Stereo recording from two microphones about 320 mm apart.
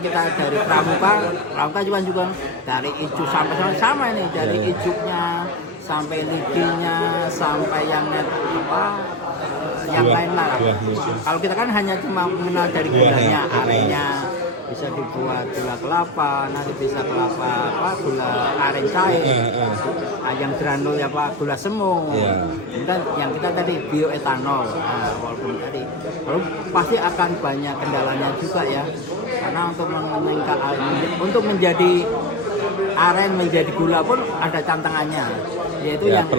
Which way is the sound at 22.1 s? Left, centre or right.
Centre.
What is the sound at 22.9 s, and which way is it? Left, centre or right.
A man's voice, centre.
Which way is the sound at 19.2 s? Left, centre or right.
Centre.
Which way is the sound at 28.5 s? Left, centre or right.
Centre.